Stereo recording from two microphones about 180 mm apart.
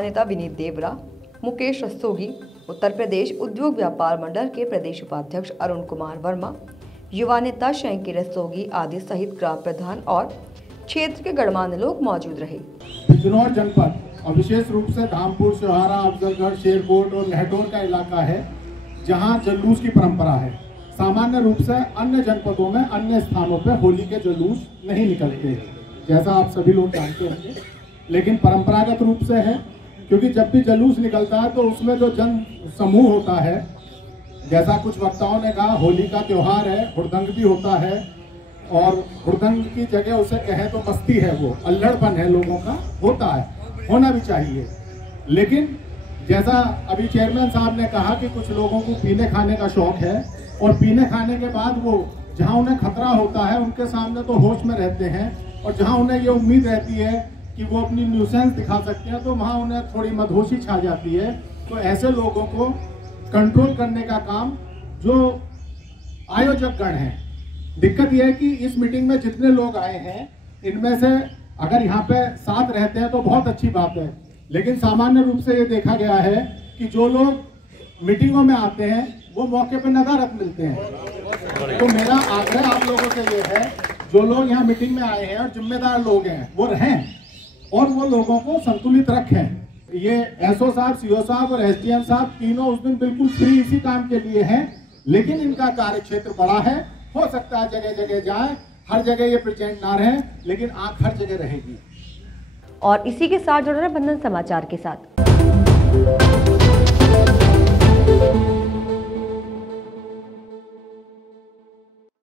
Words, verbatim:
नेता विनीत देवरा, मुकेश रस्तोगी, उत्तर प्रदेश उद्योग व्यापार मंडल के प्रदेश उपाध्यक्ष अरुण कुमार वर्मा, युवा नेता शंकी रस्तोगी आदि सहित ग्राम प्रधान और क्षेत्र के गणमान्य लोग मौजूद रहे। बिजनौर जनपद और विशेष रूप से धामपुर, सिहारा, अफजलगढ़, शेरकोट और लहटोर का इलाका है जहां जुलूस की परंपरा है। सामान्य रूप से अन्य जनपदों में अन्य स्थानों पर होली के जुलूस नहीं निकलते, जैसा आप सभी लोग जानते होंगे, लेकिन परंपरागत रूप से है क्योंकि जब भी जुलूस निकलता है तो उसमें जो जन समूह होता है, जैसा कुछ वक्ताओं ने कहा, होली का त्यौहार है, हुड़दंग भी होता है और हुड़दंग की जगह उसे कहें तो मस्ती है, वो अल्हड़पन है लोगों का, होता है, होना भी चाहिए। लेकिन जैसा अभी चेयरमैन साहब ने कहा कि कुछ लोगों को पीने खाने का शौक है और पीने खाने के बाद वो जहां उन्हें खतरा होता है उनके सामने तो होश में रहते हैं और जहां उन्हें ये उम्मीद रहती है कि वो अपनी न्यूसेंस दिखा सकते हैं तो वहां उन्हें थोड़ी मदहोशी छा जाती है। तो ऐसे लोगों को कंट्रोल करने का काम जो आयोजक गण हैं, दिक्कत यह है कि इस मीटिंग में जितने लोग आए हैं इनमें से अगर यहाँ पे साथ रहते हैं तो बहुत अच्छी बात है, लेकिन सामान्य रूप से ये देखा गया है कि जो लोग मीटिंगों में आते हैं वो मौके पर नदारत मिलते हैं। तो मेरा आग्रह आप लोगों से ये है, जो लोग यहाँ मीटिंग में आए हैं और जिम्मेदार लोग हैं वो रहें और वो लोगों को संतुलित रखें। ये एसओ साहब, सीओ साहब और एसडीएम साहब तीनों उस दिन बिल्कुल फ्री इसी काम के लिए हैं, लेकिन इनका कार्य क्षेत्र बड़ा है, हो सकता है जगह जगह जाए, हर जगह ये प्रेजेंट ना रहे, लेकिन आंख हर जगह रहेगी। और इसी के साथ जुड़ रहे बंधन समाचार के साथ।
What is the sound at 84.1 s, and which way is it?
Speech, 35° left (ahead or behind).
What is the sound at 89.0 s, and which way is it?
Speech, 30° left (ahead or behind).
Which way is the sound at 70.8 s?
35° left (ahead or behind).